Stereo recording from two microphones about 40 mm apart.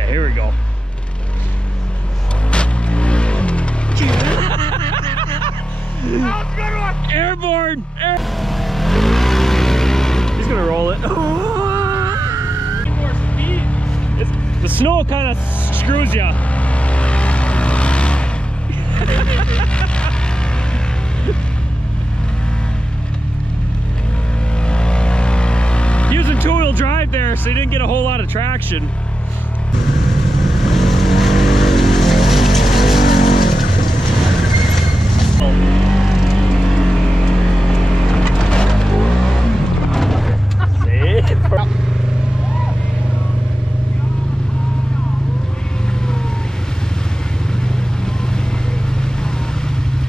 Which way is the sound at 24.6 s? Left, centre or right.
Left.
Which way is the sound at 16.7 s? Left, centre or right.
Left.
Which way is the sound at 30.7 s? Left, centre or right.
Centre.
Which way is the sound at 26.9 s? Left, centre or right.
Left.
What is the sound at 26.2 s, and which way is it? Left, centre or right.
Music, left.